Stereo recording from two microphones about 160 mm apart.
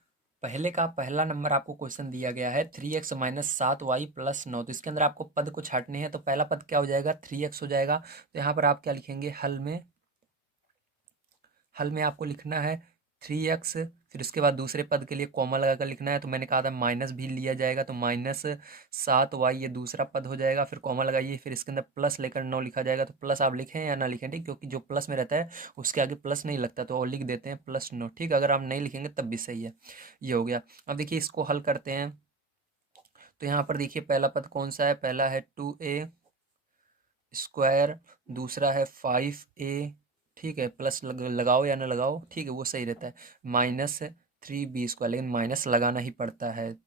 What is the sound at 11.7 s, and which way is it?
Speech, 70° right (ahead or behind).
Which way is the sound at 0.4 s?
50° right (ahead or behind).